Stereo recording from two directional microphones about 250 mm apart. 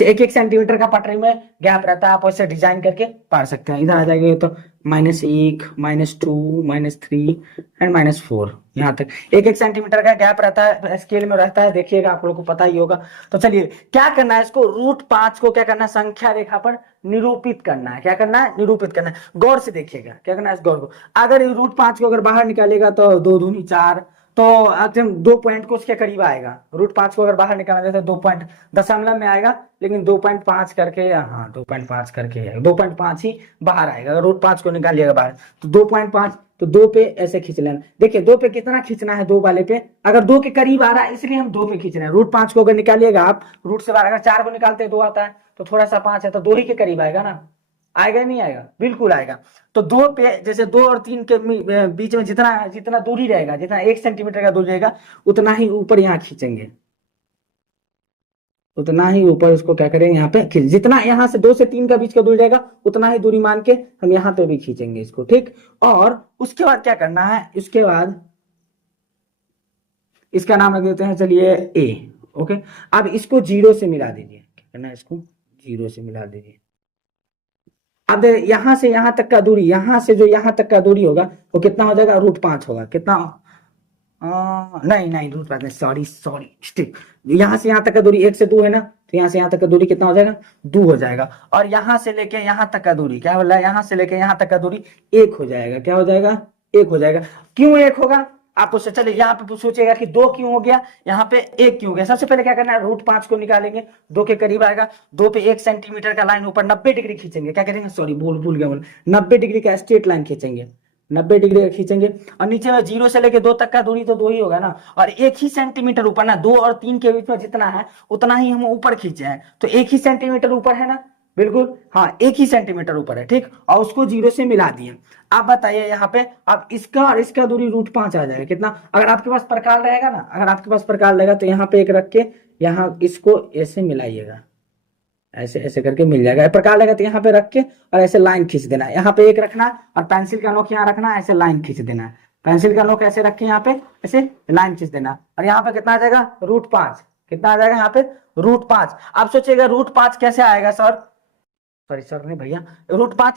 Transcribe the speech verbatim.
एक एक सेंटीमीटर का पटरी में गैप रहता है, आप उससे डिजाइन करके पढ़ सकते हैं। इधर आ जाएंगे तो माइनस एक, minus two, minus three and minus four, यहाँ तक एक एक सेंटीमीटर का गैप रहता है, स्केल में रहता है, देखिएगा आप लोग को पता ही होगा। तो चलिए क्या करना है, इसको रूट पांच को क्या करना है, संख्या रेखा पर निरूपित करना है। क्या करना है, निरूपित करना है। गौर से देखिएगा क्या करना है, गौर को अगर रूट पांच को अगर बाहर निकालेगा तो दो दूनी चार, तो दो पॉइंट को उसके करीब आएगा। रूट पांच को अगर बाहर निकाला जाए तो दो पॉइंट दशमलव में आएगा, लेकिन दो पॉइंट पांच करके हाँ दो पॉइंट पांच करके दो पॉइंट पांच ही बाहर आएगा। अगर रूट पांच को निकालिएगा बाहर तो दो पॉइंट पांच, तो दो पे ऐसे खींच लेना। देखिए दो पे कितना खींचना है, दो वाले पे अगर दो के करीब आ रहा है इसलिए हम दो पे खींच रहे हैं। रूट पांच को अगर निकालिएगा आप, रूट से बाहर अगर चार को निकालते हैं दो आता है, तो थोड़ा सा पांच है तो दो ही के करीब आएगा ना, आएगा नहीं आएगा, बिल्कुल आएगा। तो दो पे जैसे दो और तीन के बीच में जितना जितना दूरी रहेगा, जितना एक सेंटीमीटर का दूरी रहेगा, उतना ही ऊपर यहाँ खींचेंगे, उतना ही ऊपर इसको क्या करेंगे यहाँ पे खींच। जितना यहाँ से दो से तीन का बीच का दूरी रहेगा उतना ही दूरी मान के हम यहाँ पे भी खींचेंगे इसको, ठीक। और उसके बाद क्या करना है, इसके बाद इसका नाम रख देते हैं चलिए ए, ओके। अब इसको जीरो से मिला दीजिए, क्या करना है, इसको जीरो से मिला दीजिए। अब यहां से यहां तक का दूरी, यहां से जो यहां तक का दूरी होगा वो कितना हो जाएगा, रूट पांच होगा। कितना आ, नहीं नहीं रूट पांच नहीं, सॉरी सॉरी ठीक। यहां से यहां तक का दूरी एक से दो है ना, तो यहां से यहां तक का दूरी कितना हो जाएगा, दो हो जाएगा। और यहां से लेके यहां तक का दूरी क्या बोला, यहां से लेके यहां तक का दूरी एक हो जाएगा। क्या हो जाएगा, एक हो जाएगा। क्यों एक होगा आप उससे, चलिए यहाँ पे सोचिएगा कि दो क्यों हो गया, यहाँ पे एक क्यों हो गया। सबसे पहले क्या करना है, रूट पांच को निकालेंगे, दो के करीब आएगा, दो पे एक सेंटीमीटर का लाइन ऊपर नब्बे डिग्री खींचेंगे। क्या करेंगे, सॉरी भूल भूल गया बोल, नब्बे डिग्री का स्ट्रेट लाइन खींचेंगे, नब्बे डिग्री का खींचेंगे। और नीचे में जीरो से लेके दो तक का दूरी तो दो ही होगा ना, और एक ही सेंटीमीटर ऊपर ना, दो और तीन के बीच में जितना है उतना ही हम ऊपर खींचे हैं, तो एक ही सेंटीमीटर ऊपर है ना, बिल्कुल हाँ एक ही सेंटीमीटर ऊपर है, ठीक। और उसको जीरो से मिला दिए। आप बताइए यहाँ पे, अब इसका और इसका दूरी रूट पांच आ जाएगा। कितना, अगर आपके पास प्रकार रहेगा ना, अगर आपके पास प्रकार रहेगा तो यहाँ पे एक रख के यहाँ इसको ऐसे मिलाइएगा, ऐसे ऐसे करके मिल जाएगा। प्रकार रहेगा तो यहाँ पे रख के और ऐसे लाइन खींच देना है। यहाँ पे एक रखना और पेंसिल का नोक यहाँ रखना, ऐसे लाइन खींच देना है। पेंसिल का नोक ऐसे रख के यहाँ पे ऐसे लाइन खींच देना, और यहाँ पे कितना आ जाएगा, रूट पांच। कितना आ जाएगा यहाँ पे, रूट पांच। आप सोचिएगा रूट पांच कैसे आएगा सर, सॉरी सर नहीं भैया, रूट पांच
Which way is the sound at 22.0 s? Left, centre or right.
Right.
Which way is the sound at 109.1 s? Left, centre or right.
Right.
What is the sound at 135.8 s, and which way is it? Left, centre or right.
Speech, right.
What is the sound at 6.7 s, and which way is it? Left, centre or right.
Speech, right.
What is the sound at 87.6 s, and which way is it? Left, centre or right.
Speech, right.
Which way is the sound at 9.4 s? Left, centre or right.
Right.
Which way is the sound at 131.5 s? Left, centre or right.
Right.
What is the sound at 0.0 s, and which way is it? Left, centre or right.
Speech, right.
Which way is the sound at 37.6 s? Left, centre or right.
Right.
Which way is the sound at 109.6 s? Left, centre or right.
Right.